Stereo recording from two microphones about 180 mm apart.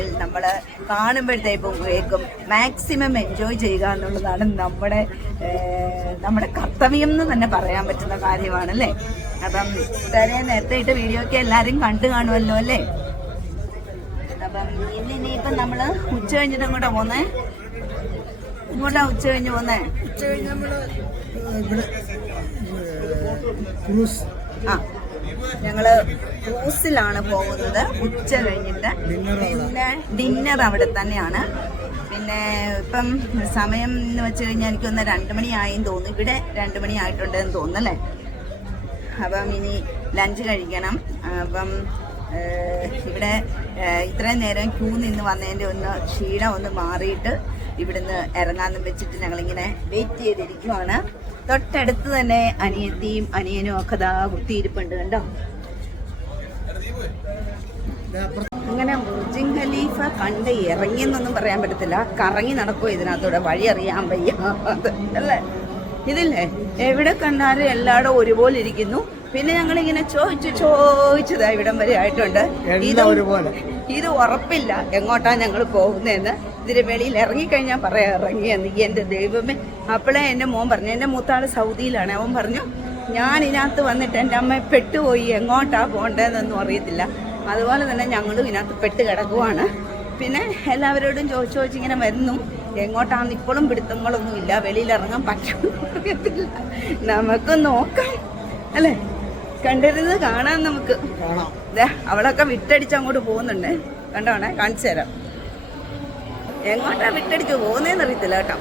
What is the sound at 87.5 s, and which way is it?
Speech, 5° left (ahead or behind).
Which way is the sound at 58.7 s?
Centre (ahead or behind).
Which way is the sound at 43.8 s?
5° left (ahead or behind).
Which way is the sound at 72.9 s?
25° left (ahead or behind).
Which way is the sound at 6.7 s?
10° left (ahead or behind).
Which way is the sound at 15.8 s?
10° left (ahead or behind).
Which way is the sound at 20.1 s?
55° right (ahead or behind).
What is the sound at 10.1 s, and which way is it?
A woman's voice, 15° left (ahead or behind).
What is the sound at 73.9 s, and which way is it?
A woman's voice, 5° left (ahead or behind).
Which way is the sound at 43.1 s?
10° left (ahead or behind).